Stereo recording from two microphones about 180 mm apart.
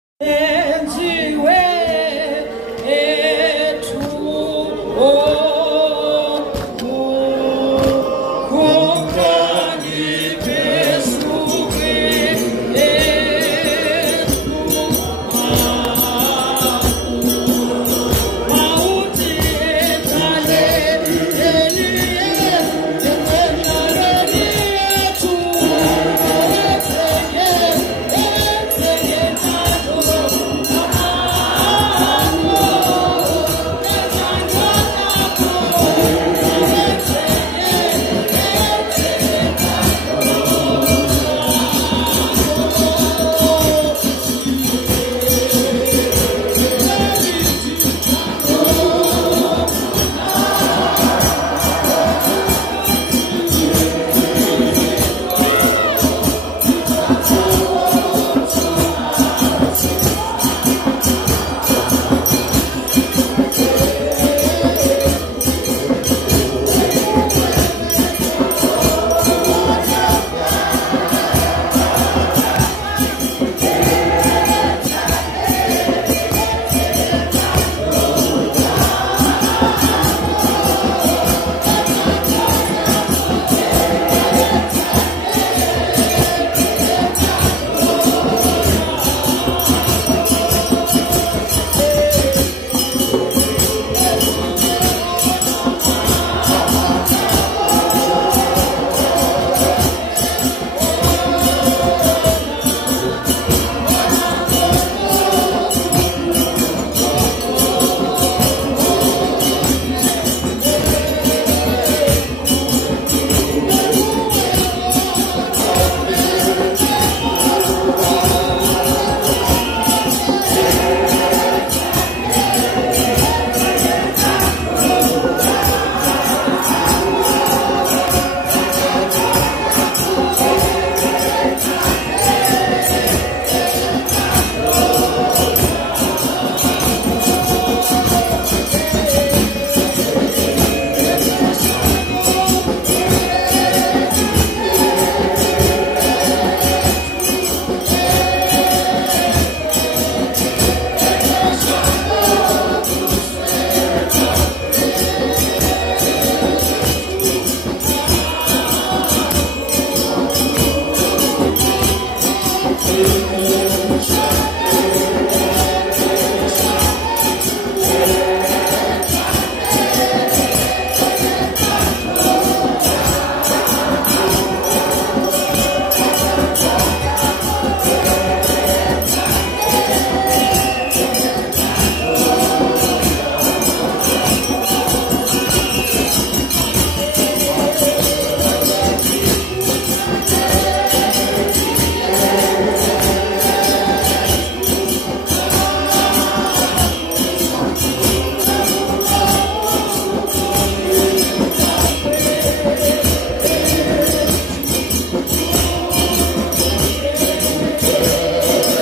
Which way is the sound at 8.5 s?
50° right (ahead or behind).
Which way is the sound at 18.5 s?
45° right (ahead or behind).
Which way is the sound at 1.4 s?
40° right (ahead or behind).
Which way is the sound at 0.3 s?
40° right (ahead or behind).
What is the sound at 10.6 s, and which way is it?
Music, 50° right (ahead or behind).